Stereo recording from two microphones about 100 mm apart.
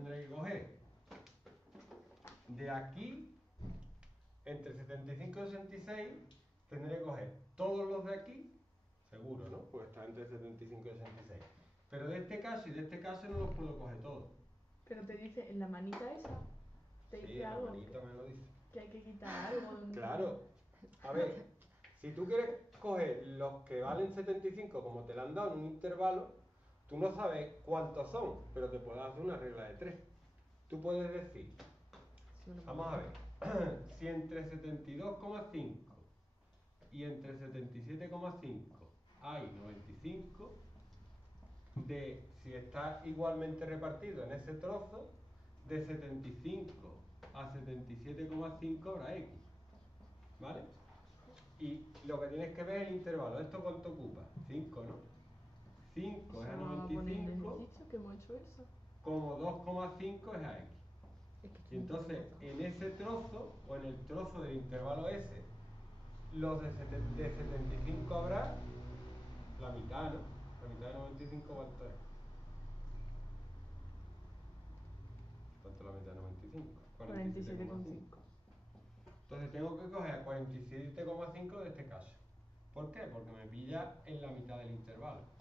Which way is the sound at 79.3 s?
Centre (ahead or behind).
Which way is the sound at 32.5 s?
10° right (ahead or behind).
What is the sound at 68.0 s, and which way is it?
A man's voice, 5° right (ahead or behind).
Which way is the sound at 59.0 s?
Centre (ahead or behind).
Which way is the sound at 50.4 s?
5° right (ahead or behind).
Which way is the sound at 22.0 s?
15° right (ahead or behind).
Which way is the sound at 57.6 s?
25° left (ahead or behind).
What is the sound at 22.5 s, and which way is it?
Speech, centre (ahead or behind).